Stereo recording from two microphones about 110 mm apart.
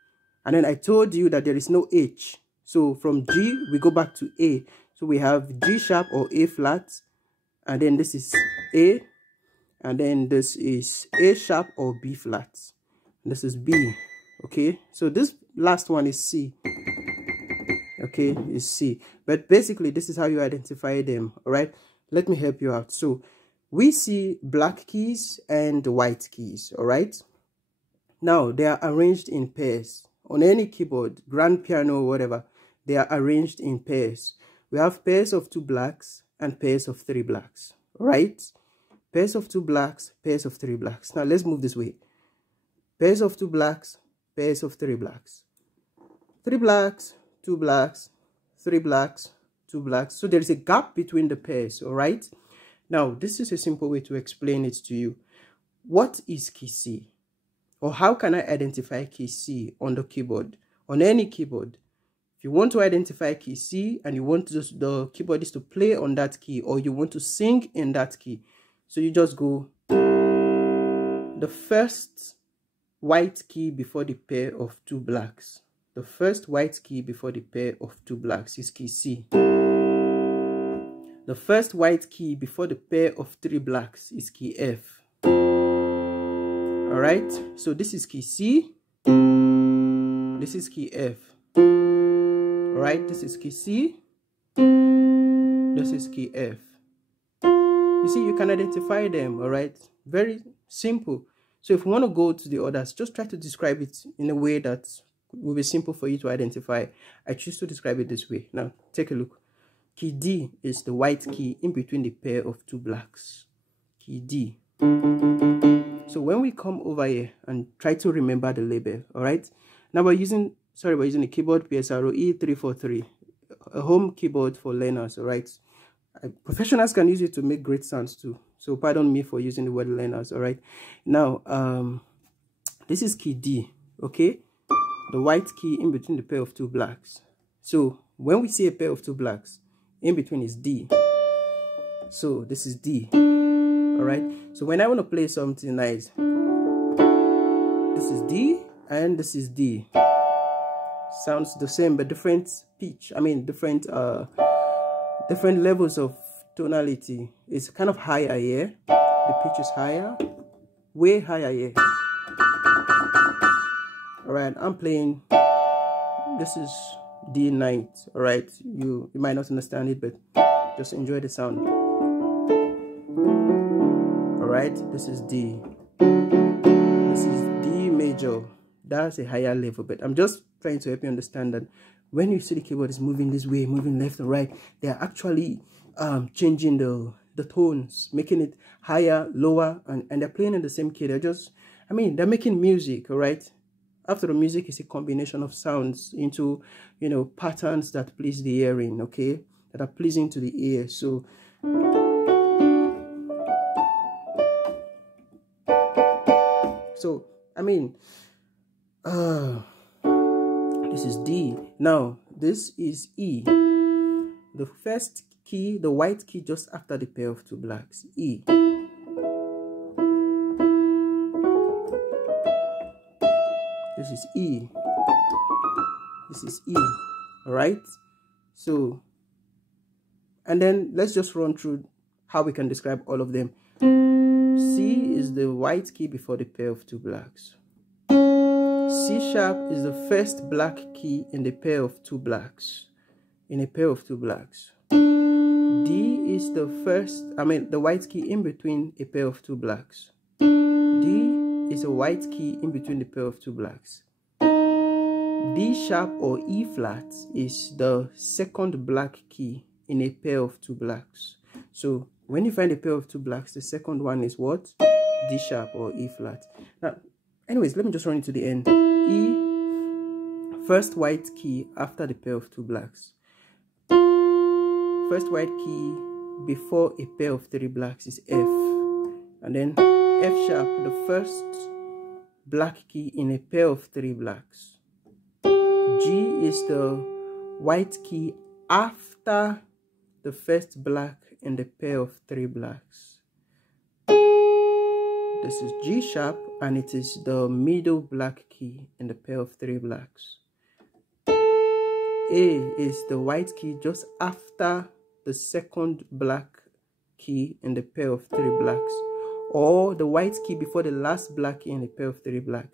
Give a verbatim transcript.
And then I told you that there is no H. So from G, we go back to A. So we have G sharp or A flat. And then this is A. And then this is A sharp or B flat. And this is B. Okay. So this last one is C. Okay, is C. But basically, this is how you identify them. All right. Let me help you out. So we see black keys and white keys. All right. Now they are arranged in pairs. On any keyboard, grand piano or whatever, they are arranged in pairs. We have pairs of two blacks and pairs of three blacks, right? Pairs of two blacks, pairs of three blacks. Now let's move this way. Pairs of two blacks, pairs of three blacks. Three blacks, two blacks, three blacks, two blacks. So there is a gap between the pairs, all right? Now, this is a simple way to explain it to you. What is key C? Or how can I identify key C on the keyboard, on any keyboard? If you want to identify key C and you want just the keyboardist to play on that key, or you want to sing in that key, so you just go the first white key before the pair of two blacks. The first white key before the pair of two blacks is key C. The first white key before the pair of three blacks is key F. All right, so this is key C, this is key F. All right, this is key C, this is key F. You see, you can identify them, all right? Very simple. So if you want to go to the others, just try to describe it in a way that will be simple for you to identify. I choose to describe it this way. Now, take a look. Key D is the white key in between the pair of two blacks. Key D. So when we come over here and try to remember the label, all right? Now we're using, sorry, we're using the keyboard P S R O E three forty-three, a home keyboard for learners, all right? Uh, professionals can use it to make great sounds too. So pardon me for using the word learners, all right? Now, um, this is key D, okay? The white key in between the pair of two blacks. So when we see a pair of two blacks, in between is D. So this is D. All right, so when I want to play something nice, this is D and this is D. Sounds the same but different pitch. I mean different uh different levels of tonality. It's kind of higher here. The pitch is higher. way higher here. All right, I'm playing. This is D ninth. All right, you you might not understand it, but just enjoy the sound. All right, this is D. This is D major. That's a higher level, but I'm just trying to help you understand that when you see the keyboard is moving this way, moving left and right, they are actually um, changing the the tones, making it higher, lower, and, and they're playing in the same key. They're just, I mean, they're making music, all right? After the music is a combination of sounds into, you know, patterns that please the hearing, okay? That are pleasing to the ear. So, so, I mean, uh, this is D. Now, this is E. The first key, the white key just after the pair of two blacks, E. This is E. This is E. All right. So, and then let's just run through how we can describe all of them. C is the white key before the pair of two blacks. C sharp is the first black key in the pair of two blacks. In a pair of two blacks. D is the first, I mean, the white key in between a pair of two blacks. D is a white key in between the pair of two blacks. D sharp or E flat is the second black key in a pair of two blacks. So when you find a pair of two blacks, the second one is what? D sharp or E flat. Now, anyways, let me just run it to the end. E, first white key after the pair of two blacks. First white key before a pair of three blacks is F. And then F sharp, the first black key in a pair of three blacks. G is the white key after the first black in the pair of three blacks. This is G sharp, and it is the middle black key in the pair of three blacks. A is the white key just after the second black key in the pair of three blacks, or the white key before the last black key in the pair of three blacks.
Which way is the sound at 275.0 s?
10° left (ahead or behind).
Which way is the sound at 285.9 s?
20° left (ahead or behind).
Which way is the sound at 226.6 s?
25° left (ahead or behind).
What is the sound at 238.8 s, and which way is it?
Speech, 15° left (ahead or behind).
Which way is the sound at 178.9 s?
15° left (ahead or behind).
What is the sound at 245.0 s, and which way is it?
Music, 70° right (ahead or behind).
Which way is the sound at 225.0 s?
20° right (ahead or behind).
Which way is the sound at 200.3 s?
30° left (ahead or behind).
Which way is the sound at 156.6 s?
20° left (ahead or behind).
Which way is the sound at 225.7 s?
5° right (ahead or behind).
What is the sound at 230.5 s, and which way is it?
Speech, 25° left (ahead or behind).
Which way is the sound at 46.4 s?
30° left (ahead or behind).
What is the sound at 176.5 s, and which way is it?
Music, 55° left (ahead or behind).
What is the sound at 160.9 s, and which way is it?
Speech, 20° left (ahead or behind).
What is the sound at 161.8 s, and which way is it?
Keyboard, centre (ahead or behind).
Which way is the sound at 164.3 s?
30° left (ahead or behind).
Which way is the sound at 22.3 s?
30° left (ahead or behind).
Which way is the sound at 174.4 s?
20° left (ahead or behind).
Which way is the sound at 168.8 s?
30° left (ahead or behind).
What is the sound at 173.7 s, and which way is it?
Piano, 50° left (ahead or behind).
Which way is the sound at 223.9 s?
20° left (ahead or behind).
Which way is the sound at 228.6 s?
35° left (ahead or behind).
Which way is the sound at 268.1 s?
20° left (ahead or behind).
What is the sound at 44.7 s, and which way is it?
Speech, 30° left (ahead or behind).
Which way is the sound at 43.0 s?
30° left (ahead or behind).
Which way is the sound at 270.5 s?
15° left (ahead or behind).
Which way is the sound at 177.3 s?
20° left (ahead or behind).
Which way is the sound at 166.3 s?
20° left (ahead or behind).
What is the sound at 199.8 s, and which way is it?
Speech, 15° left (ahead or behind).